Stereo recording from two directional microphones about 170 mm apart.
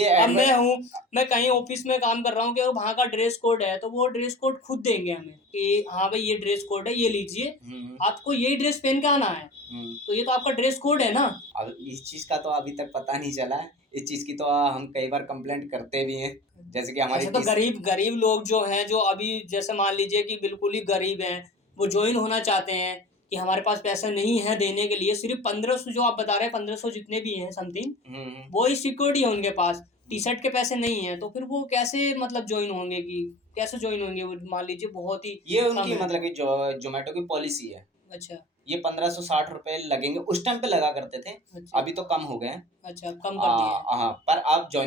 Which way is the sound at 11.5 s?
40° right (ahead or behind).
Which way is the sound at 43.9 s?
40° right (ahead or behind).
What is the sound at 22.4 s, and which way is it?
Speech, 40° left (ahead or behind).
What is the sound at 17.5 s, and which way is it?
Speech, 45° left (ahead or behind).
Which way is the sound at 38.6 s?
40° right (ahead or behind).